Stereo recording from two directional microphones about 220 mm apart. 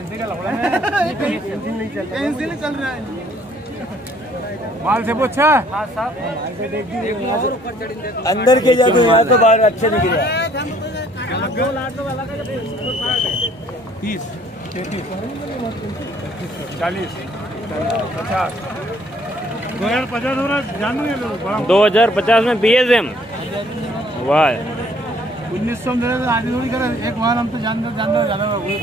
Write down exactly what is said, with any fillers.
Pencil चल रहा है। माल से पूछा अंदर के जादू यहाँ तो बाहर अच्छे दिख रहा है। तीस तैतीस चालीस पचास दो हजार पचास हो रहा जान दो हजार पचास में बी एस एम। वाह उन्नीस सौ में आदमी एक बार हम तो जानते जानते ज्यादा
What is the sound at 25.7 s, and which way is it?
Speech, 10° right (ahead or behind).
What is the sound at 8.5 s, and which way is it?
A man's voice, 20° left (ahead or behind).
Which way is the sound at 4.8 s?
10° right (ahead or behind).